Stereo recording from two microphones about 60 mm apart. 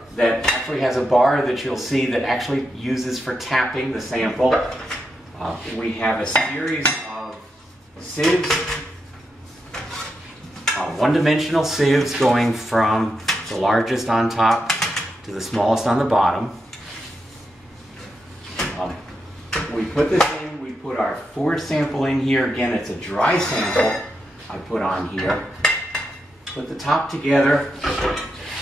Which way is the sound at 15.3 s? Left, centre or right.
Centre.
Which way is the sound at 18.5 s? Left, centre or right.
Centre.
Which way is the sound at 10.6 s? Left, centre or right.
Centre.